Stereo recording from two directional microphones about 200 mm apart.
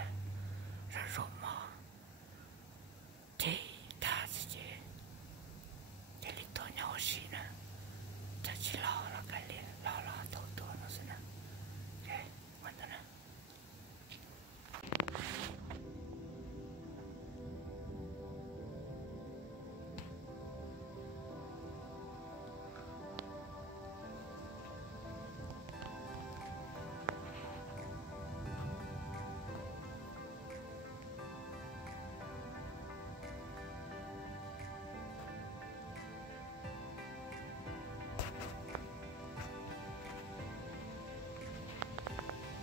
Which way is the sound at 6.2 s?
60° right (ahead or behind).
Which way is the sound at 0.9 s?
65° right (ahead or behind).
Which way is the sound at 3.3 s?
65° right (ahead or behind).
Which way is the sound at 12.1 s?
60° right (ahead or behind).